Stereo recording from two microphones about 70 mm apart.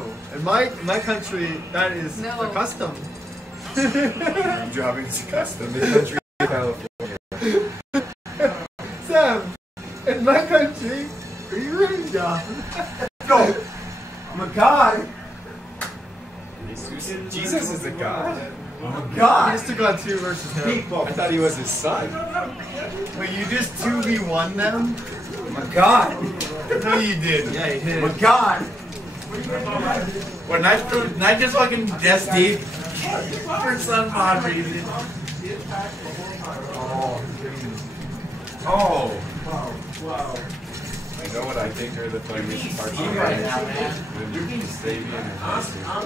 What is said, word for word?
In my in my country, that is no. a custom. I'm driving is a custom. The country of California. Sam, in my country, are you ready, John? Go! I'm a god! Jesus, Jesus is a god? I'm a god! He just took on two versus him. I thought he was his son. Wait, you just two v one them? I'm a god! No, you did. Yeah, you did. I'm a god! What, not, not just fucking Death Steve? For Son Padre. Oh. Oh. Wow. Wow. I know what I think are the funniest parts of the game. When Sabian and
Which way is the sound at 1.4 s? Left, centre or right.
Centre.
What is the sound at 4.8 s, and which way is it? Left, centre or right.
A man's voice, right.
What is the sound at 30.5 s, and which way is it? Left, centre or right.
A man's voice, right.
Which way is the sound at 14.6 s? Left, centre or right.
Centre.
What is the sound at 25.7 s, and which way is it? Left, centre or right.
A man's voice, centre.